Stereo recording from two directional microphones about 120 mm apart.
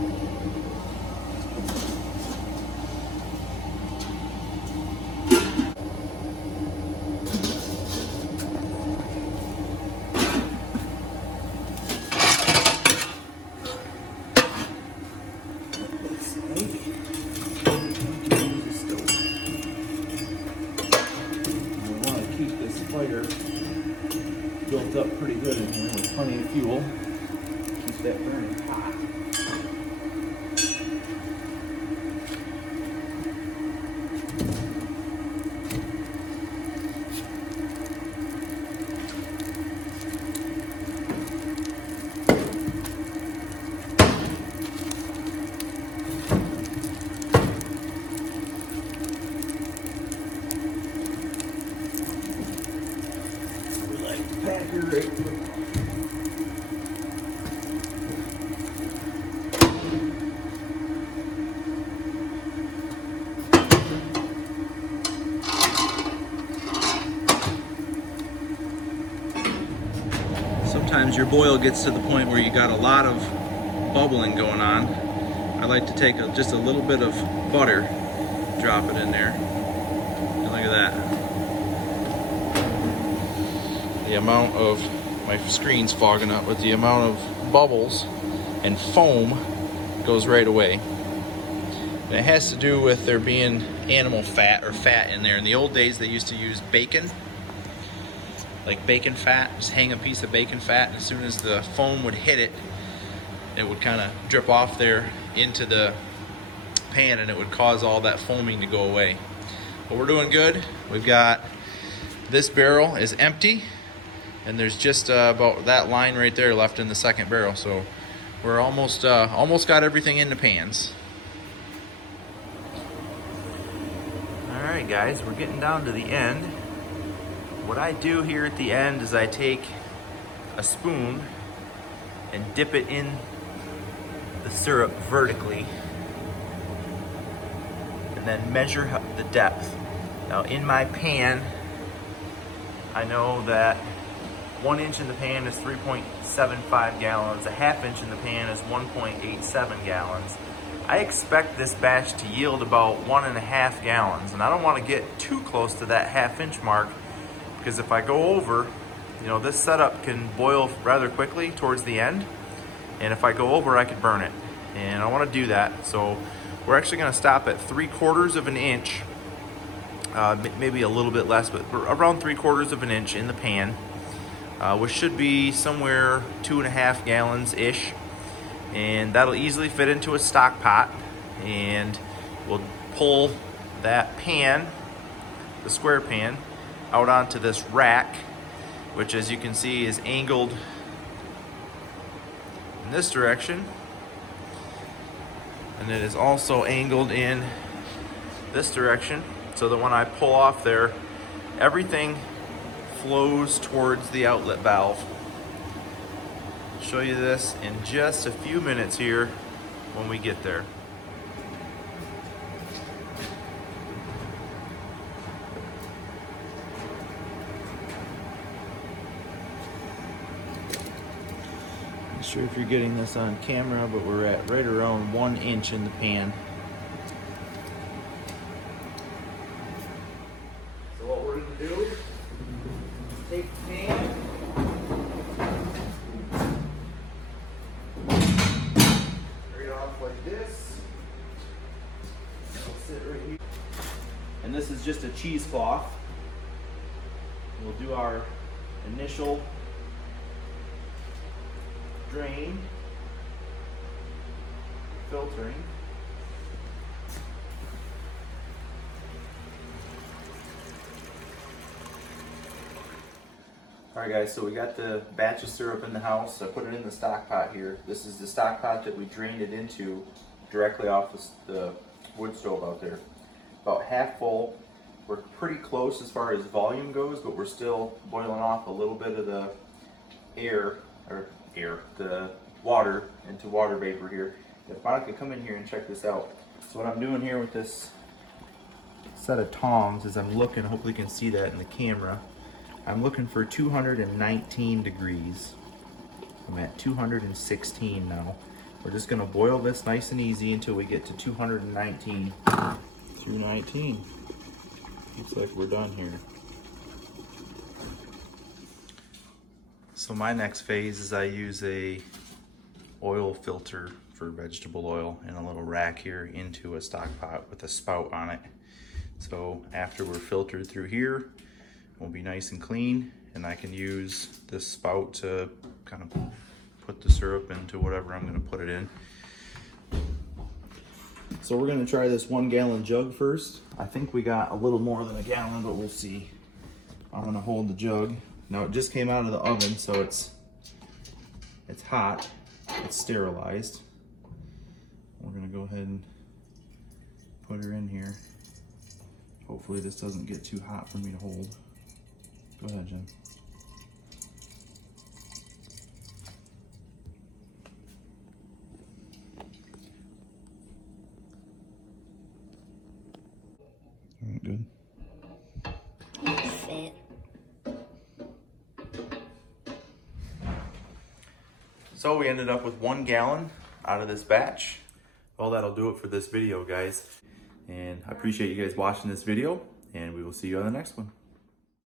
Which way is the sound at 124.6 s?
10° right (ahead or behind).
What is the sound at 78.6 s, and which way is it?
Speech, 30° left (ahead or behind).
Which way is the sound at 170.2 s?
5° right (ahead or behind).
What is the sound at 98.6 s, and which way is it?
Speech, 55° left (ahead or behind).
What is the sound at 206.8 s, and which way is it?
Speech, centre (ahead or behind).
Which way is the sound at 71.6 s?
40° left (ahead or behind).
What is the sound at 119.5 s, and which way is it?
Speech, 45° left (ahead or behind).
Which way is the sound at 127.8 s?
10° right (ahead or behind).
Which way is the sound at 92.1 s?
45° left (ahead or behind).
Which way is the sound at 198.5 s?
10° right (ahead or behind).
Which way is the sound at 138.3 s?
5° right (ahead or behind).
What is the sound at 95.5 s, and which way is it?
Speech, 40° left (ahead or behind).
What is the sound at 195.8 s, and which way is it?
Speech, centre (ahead or behind).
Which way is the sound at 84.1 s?
35° left (ahead or behind).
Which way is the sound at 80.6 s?
35° left (ahead or behind).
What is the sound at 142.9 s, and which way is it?
Speech, 5° right (ahead or behind).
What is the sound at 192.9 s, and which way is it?
Speech, 5° right (ahead or behind).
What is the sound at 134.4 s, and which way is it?
Speech, 10° right (ahead or behind).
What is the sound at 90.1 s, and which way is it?
Speech, 40° left (ahead or behind).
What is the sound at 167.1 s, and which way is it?
A man's voice, 5° right (ahead or behind).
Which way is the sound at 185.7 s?
5° right (ahead or behind).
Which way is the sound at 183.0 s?
5° right (ahead or behind).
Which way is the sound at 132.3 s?
10° right (ahead or behind).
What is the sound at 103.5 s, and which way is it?
Speech, 45° left (ahead or behind).